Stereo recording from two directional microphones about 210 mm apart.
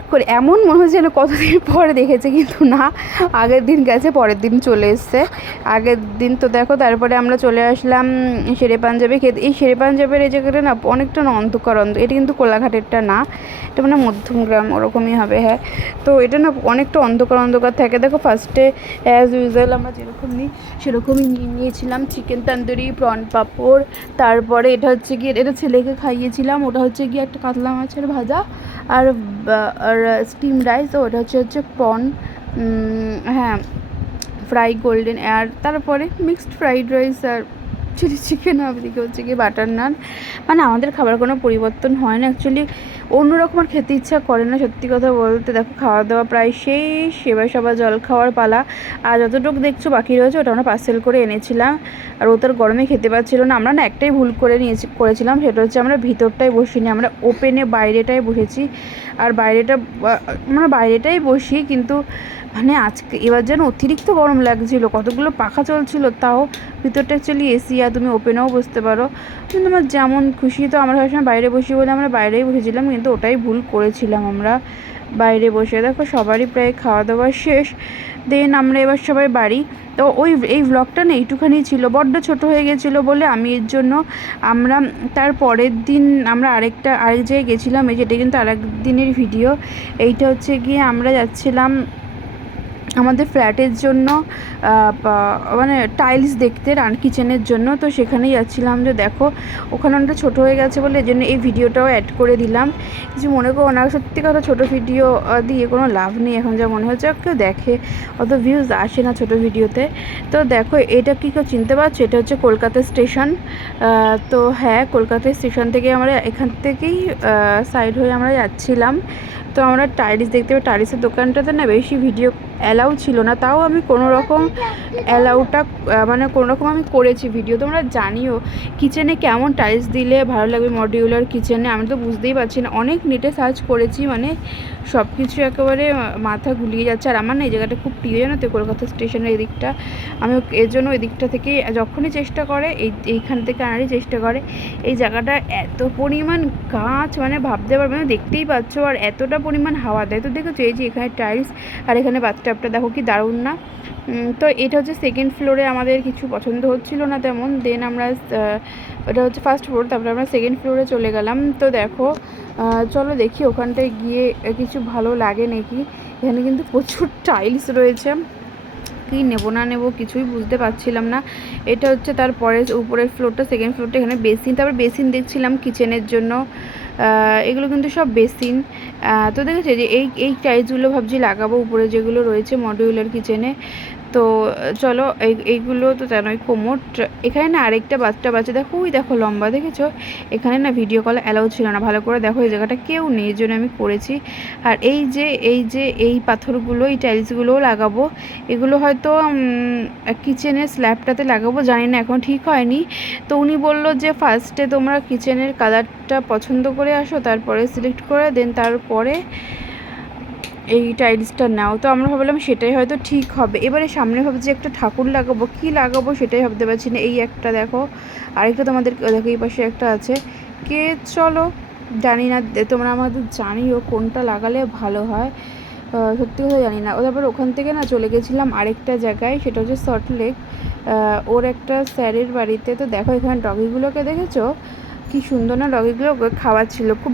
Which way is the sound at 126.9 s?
25° right (ahead or behind).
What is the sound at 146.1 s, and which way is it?
A woman's voice, 10° left (ahead or behind).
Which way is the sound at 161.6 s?
10° left (ahead or behind).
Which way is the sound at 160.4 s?
10° right (ahead or behind).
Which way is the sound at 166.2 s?
10° right (ahead or behind).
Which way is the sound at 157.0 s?
10° left (ahead or behind).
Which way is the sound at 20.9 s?
10° left (ahead or behind).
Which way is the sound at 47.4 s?
10° right (ahead or behind).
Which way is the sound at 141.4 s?
15° right (ahead or behind).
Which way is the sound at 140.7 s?
5° left (ahead or behind).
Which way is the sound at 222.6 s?
15° right (ahead or behind).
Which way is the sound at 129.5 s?
20° right (ahead or behind).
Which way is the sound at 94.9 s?
20° right (ahead or behind).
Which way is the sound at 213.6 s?
35° right (ahead or behind).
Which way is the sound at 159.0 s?
10° left (ahead or behind).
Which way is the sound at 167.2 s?
25° right (ahead or behind).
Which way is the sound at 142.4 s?
10° right (ahead or behind).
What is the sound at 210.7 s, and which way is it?
A woman's voice, 10° right (ahead or behind).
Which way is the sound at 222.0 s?
35° right (ahead or behind).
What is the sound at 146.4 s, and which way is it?
Speech, 5° right (ahead or behind).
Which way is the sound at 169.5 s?
5° right (ahead or behind).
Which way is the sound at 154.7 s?
10° right (ahead or behind).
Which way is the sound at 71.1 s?
15° right (ahead or behind).